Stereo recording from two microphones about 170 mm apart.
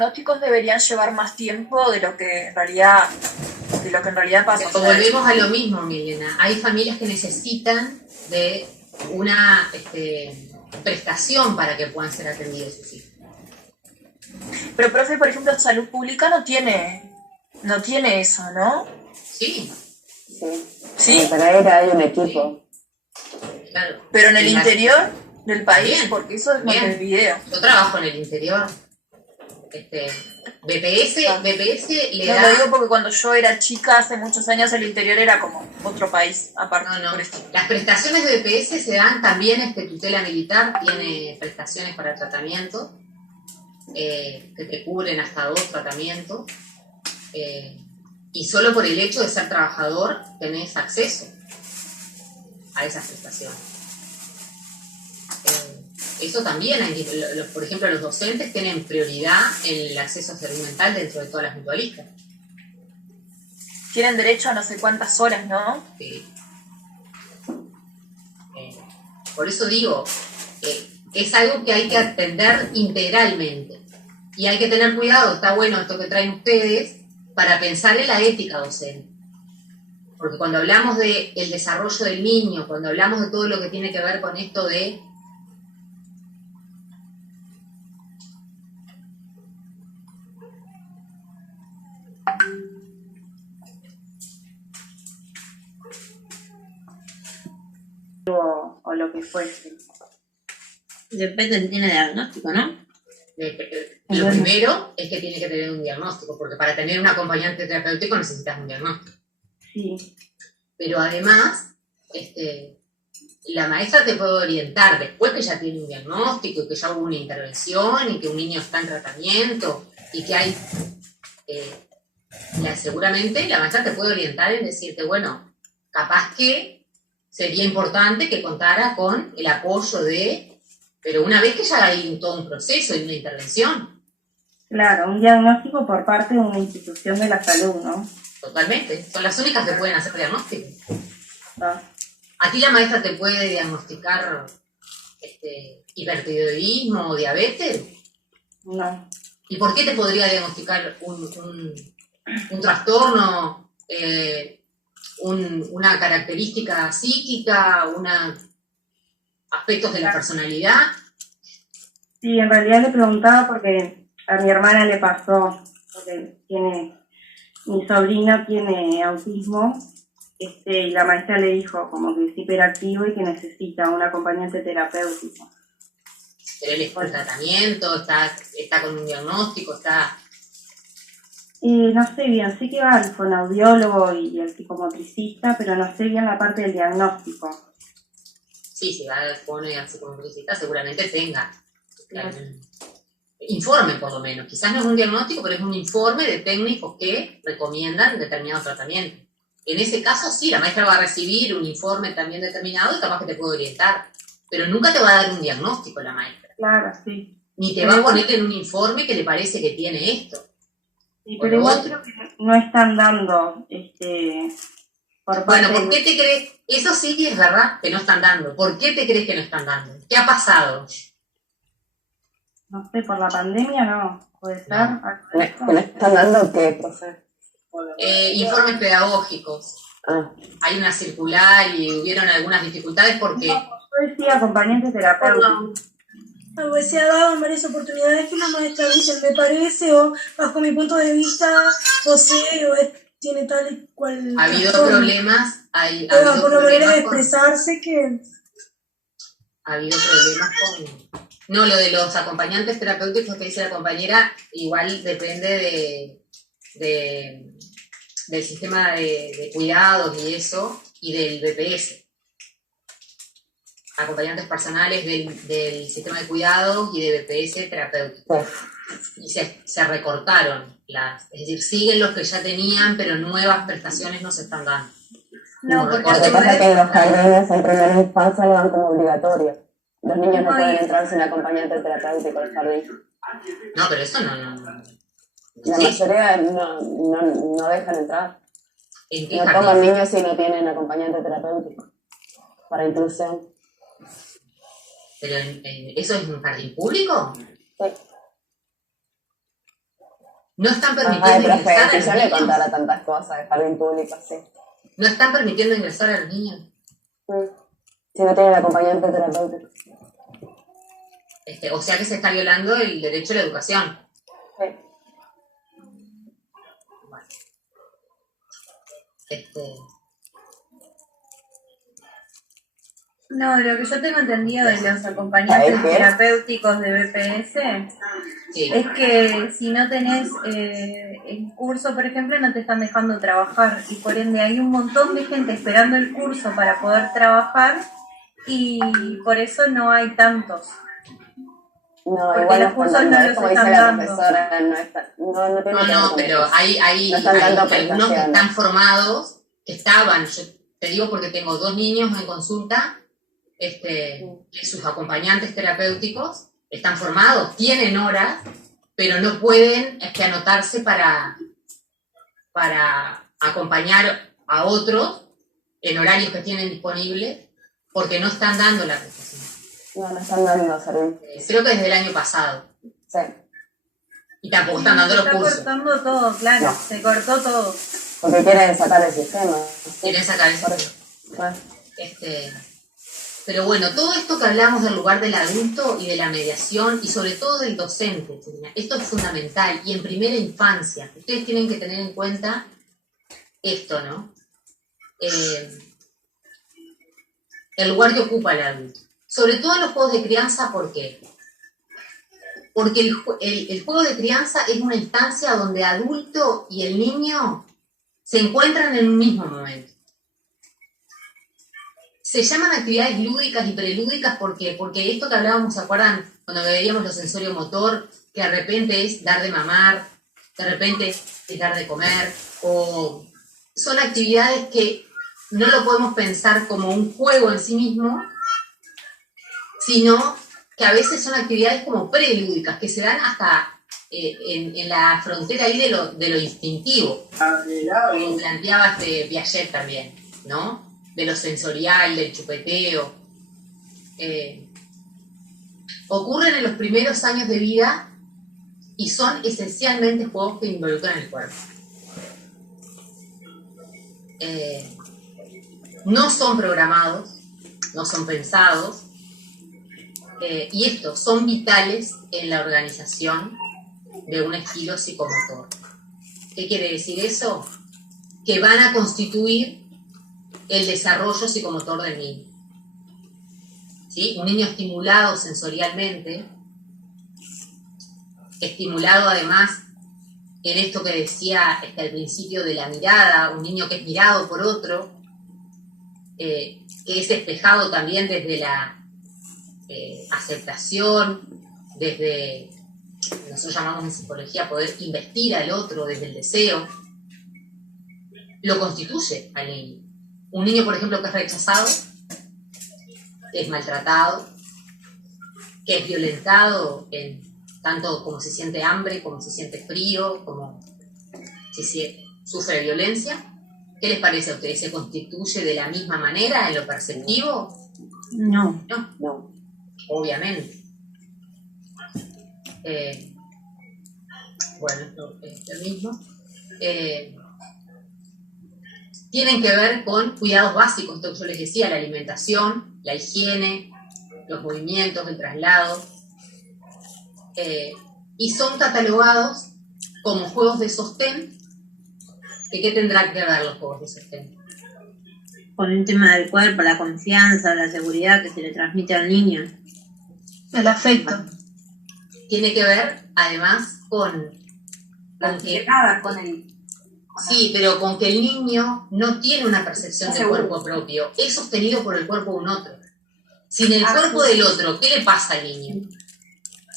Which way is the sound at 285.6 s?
25° right (ahead or behind).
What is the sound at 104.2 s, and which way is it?
Speech, 25° right (ahead or behind).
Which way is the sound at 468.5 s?
25° right (ahead or behind).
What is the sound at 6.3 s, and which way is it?
Speech, 20° right (ahead or behind).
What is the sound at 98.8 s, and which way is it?
Speech, 20° right (ahead or behind).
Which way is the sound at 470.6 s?
25° right (ahead or behind).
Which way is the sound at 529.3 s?
20° right (ahead or behind).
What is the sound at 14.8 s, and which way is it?
Speech, 25° right (ahead or behind).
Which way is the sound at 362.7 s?
20° right (ahead or behind).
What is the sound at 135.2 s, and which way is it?
Speech, 20° right (ahead or behind).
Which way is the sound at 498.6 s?
20° right (ahead or behind).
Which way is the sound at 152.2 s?
25° right (ahead or behind).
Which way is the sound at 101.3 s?
25° right (ahead or behind).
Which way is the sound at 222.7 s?
20° right (ahead or behind).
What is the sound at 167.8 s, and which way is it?
Speech, 25° right (ahead or behind).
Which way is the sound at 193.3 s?
25° right (ahead or behind).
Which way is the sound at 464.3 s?
25° right (ahead or behind).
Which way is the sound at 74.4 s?
20° right (ahead or behind).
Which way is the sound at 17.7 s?
25° right (ahead or behind).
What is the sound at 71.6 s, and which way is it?
Speech, 20° right (ahead or behind).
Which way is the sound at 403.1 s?
25° right (ahead or behind).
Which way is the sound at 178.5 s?
25° right (ahead or behind).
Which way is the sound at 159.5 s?
25° right (ahead or behind).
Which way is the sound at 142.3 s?
20° right (ahead or behind).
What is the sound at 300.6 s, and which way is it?
A man's voice, 20° right (ahead or behind).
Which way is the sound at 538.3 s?
25° right (ahead or behind).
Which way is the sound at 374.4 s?
25° right (ahead or behind).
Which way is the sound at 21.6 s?
25° right (ahead or behind).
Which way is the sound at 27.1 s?
25° right (ahead or behind).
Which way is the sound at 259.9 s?
25° right (ahead or behind).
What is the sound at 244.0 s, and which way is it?
A woman's voice, 20° right (ahead or behind).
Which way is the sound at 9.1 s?
25° right (ahead or behind).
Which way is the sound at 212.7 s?
25° right (ahead or behind).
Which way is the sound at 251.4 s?
20° right (ahead or behind).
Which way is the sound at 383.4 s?
25° right (ahead or behind).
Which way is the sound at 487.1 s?
25° right (ahead or behind).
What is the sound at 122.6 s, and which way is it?
Speech, 25° right (ahead or behind).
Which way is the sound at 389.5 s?
25° right (ahead or behind).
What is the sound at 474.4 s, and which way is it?
Speech, 25° right (ahead or behind).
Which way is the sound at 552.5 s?
25° right (ahead or behind).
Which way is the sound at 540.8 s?
20° right (ahead or behind).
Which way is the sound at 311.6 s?
20° right (ahead or behind).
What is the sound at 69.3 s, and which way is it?
Speech, 20° right (ahead or behind).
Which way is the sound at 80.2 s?
20° right (ahead or behind).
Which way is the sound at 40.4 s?
25° right (ahead or behind).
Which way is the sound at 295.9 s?
20° right (ahead or behind).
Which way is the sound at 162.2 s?
25° right (ahead or behind).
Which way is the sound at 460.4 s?
25° right (ahead or behind).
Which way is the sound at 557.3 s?
20° right (ahead or behind).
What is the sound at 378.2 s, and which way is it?
Speech, 25° right (ahead or behind).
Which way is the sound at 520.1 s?
25° right (ahead or behind).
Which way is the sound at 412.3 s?
25° right (ahead or behind).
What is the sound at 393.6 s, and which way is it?
Speech, 20° right (ahead or behind).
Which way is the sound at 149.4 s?
25° right (ahead or behind).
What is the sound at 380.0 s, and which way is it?
Speech, 25° right (ahead or behind).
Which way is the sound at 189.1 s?
25° right (ahead or behind).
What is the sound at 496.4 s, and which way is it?
A woman's voice, 25° right (ahead or behind).